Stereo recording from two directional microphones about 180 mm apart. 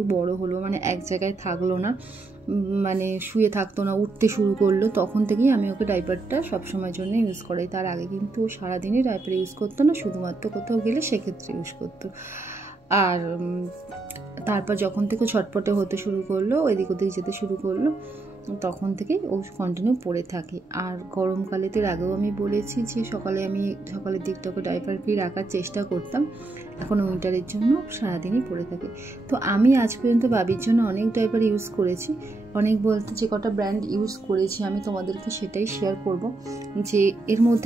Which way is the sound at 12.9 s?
15° right (ahead or behind).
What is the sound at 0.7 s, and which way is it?
Speech, 15° right (ahead or behind).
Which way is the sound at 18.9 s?
15° right (ahead or behind).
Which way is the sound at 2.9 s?
15° right (ahead or behind).